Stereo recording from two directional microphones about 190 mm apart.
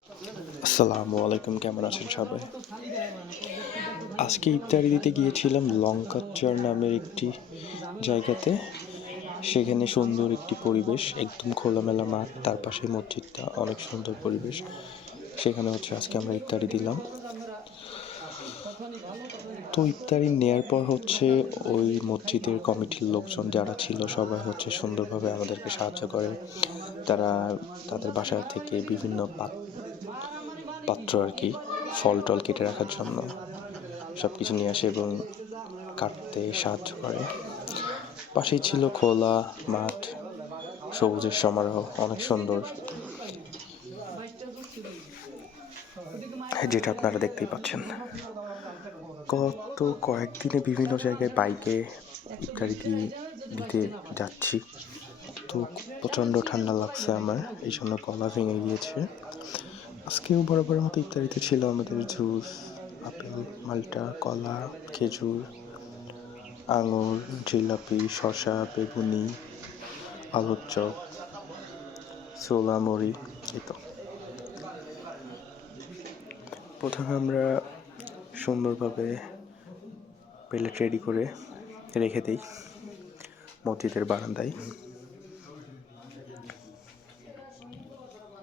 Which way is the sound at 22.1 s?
25° left (ahead or behind).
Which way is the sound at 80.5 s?
10° right (ahead or behind).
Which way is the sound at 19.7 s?
35° left (ahead or behind).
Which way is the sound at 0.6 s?
45° left (ahead or behind).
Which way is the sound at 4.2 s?
35° left (ahead or behind).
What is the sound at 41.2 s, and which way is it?
A man's voice, 25° left (ahead or behind).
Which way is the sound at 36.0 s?
30° left (ahead or behind).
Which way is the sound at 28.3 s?
15° left (ahead or behind).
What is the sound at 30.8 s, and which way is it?
A man's voice, 30° left (ahead or behind).